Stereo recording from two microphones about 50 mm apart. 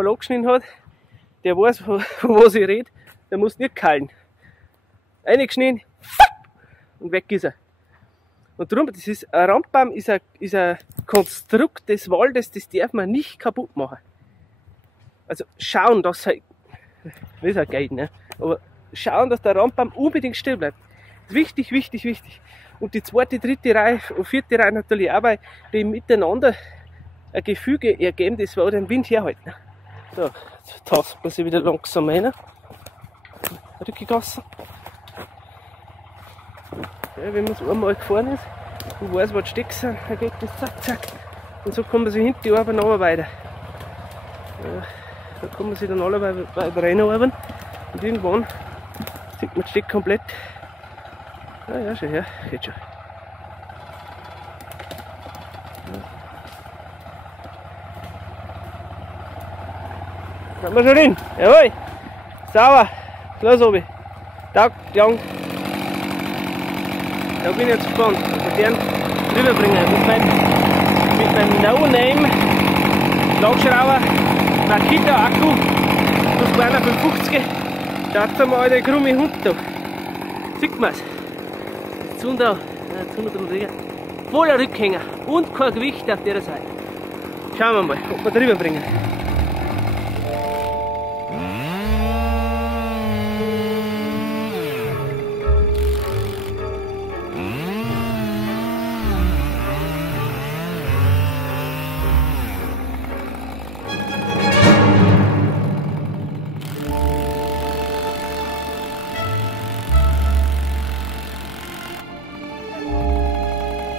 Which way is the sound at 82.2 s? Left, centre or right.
Centre.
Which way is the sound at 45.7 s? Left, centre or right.
Left.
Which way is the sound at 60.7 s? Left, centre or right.
Left.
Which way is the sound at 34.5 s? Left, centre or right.
Right.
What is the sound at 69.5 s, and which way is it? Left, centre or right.
Speech, right.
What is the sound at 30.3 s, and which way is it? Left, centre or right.
Speech, left.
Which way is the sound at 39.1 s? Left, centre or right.
Left.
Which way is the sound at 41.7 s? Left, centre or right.
Left.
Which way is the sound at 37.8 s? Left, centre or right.
Left.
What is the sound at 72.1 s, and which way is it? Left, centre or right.
Chainsaw, right.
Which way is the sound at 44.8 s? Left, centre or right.
Centre.